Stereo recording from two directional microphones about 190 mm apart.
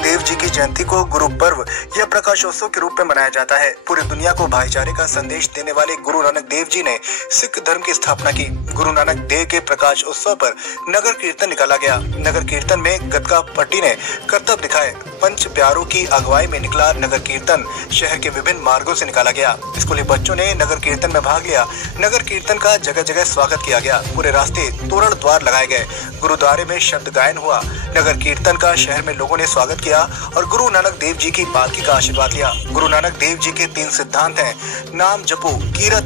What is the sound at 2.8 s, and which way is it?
Speech, 50° left (ahead or behind).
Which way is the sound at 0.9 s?
60° left (ahead or behind).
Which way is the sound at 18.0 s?
55° left (ahead or behind).